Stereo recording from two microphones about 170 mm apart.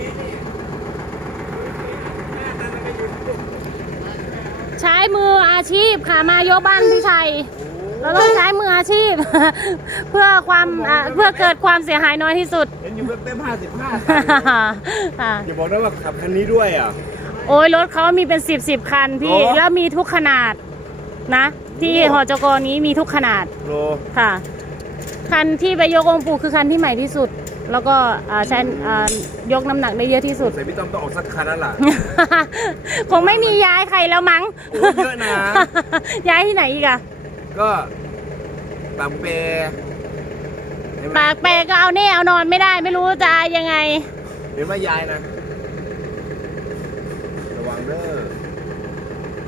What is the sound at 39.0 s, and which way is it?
A woman's voice, 10° right (ahead or behind).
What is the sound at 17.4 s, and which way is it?
Speech, centre (ahead or behind).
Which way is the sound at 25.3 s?
Centre (ahead or behind).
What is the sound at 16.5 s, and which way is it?
Speech, 45° right (ahead or behind).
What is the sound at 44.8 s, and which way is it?
Speech, 35° right (ahead or behind).